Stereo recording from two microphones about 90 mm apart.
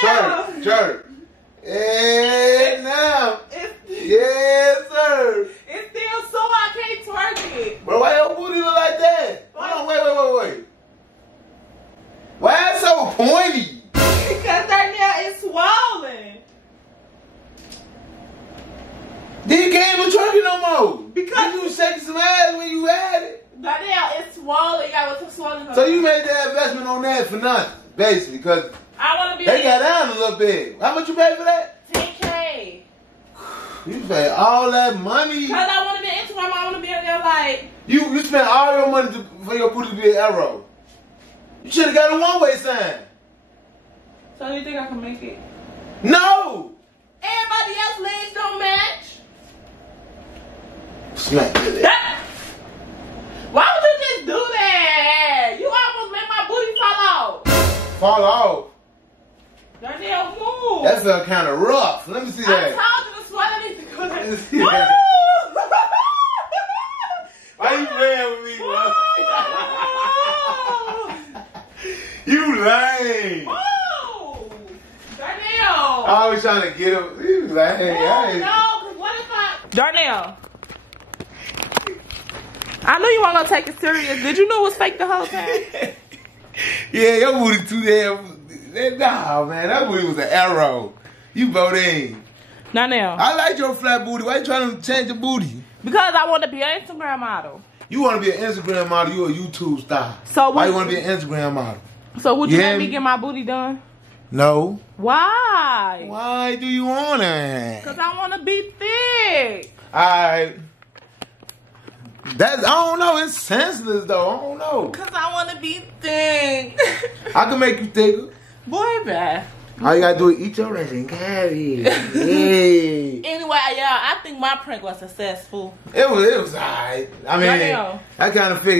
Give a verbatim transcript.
Jerk, jerk. And now. It's, yes, sir. It's still sore. I can't twerk it. But why your booty look like that? Hold on, wait, wait, wait, wait. Why it's so pointy? Because right now it's swollen. Then you can't even twerk it no more. Because you was shaking some ass when you had it. But now it's swollen. You got what's swollen. So you made that investment on that for nothing, basically, because I want to be. They got down a little bit. How much you paid for that? ten K. You paid all that money. Because I want to be into them. I want to be in there like. You you spent all your money to, for your booty to be an arrow. You should have got a one-way sign. So you think I can make it? No. Everybody else's legs don't match. Smack that. Why would you just do that? You almost made my booty fall off. Fall off? That damn move. That felt kind of rough. Let me see that. I told you the sweat needs to go down. Let me see that. Why you playing with me, bro? You lame. Oh, Darnell. I was trying to get him. You lame. Oh, no, because what if I... Darnell. I knew you weren't going to take it serious. Did you know it was fake the whole time? Yeah, your booty too damn. Nah, man, that booty was an arrow. You vote in. Not now. I like your flat booty. Why you trying to change your booty? Because I want to be an Instagram model. You want to be an Instagram model, you a YouTube star. So why you want to be an Instagram model? So would you yeah. let me get my booty done? No. Why? Why do you want it? Because I want to be thick. Alright. That's, I don't know, it's senseless though, I don't know. Because I want to be thick. I can make you thicker. Boy, bad. All you gotta do is eat your ass and carry it. Hey. Anyway, yeah, I think my prank was successful. It was, it was alright. I mean, I kind of figured.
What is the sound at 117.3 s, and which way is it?
A man's voice, 15° left (ahead or behind).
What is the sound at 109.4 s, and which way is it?
A man's voice, 15° right (ahead or behind).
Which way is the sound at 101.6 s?
15° right (ahead or behind).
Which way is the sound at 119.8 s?
5° left (ahead or behind).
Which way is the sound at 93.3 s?
15° right (ahead or behind).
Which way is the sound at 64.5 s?
20° left (ahead or behind).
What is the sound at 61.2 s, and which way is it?
Speech, 15° left (ahead or behind).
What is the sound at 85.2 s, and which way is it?
Speech, centre (ahead or behind).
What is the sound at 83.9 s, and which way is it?
A woman's voice, 5° left (ahead or behind).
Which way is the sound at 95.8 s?
15° left (ahead or behind).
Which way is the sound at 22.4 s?
20° left (ahead or behind).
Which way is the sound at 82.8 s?
20° right (ahead or behind).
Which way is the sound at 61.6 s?
15° left (ahead or behind).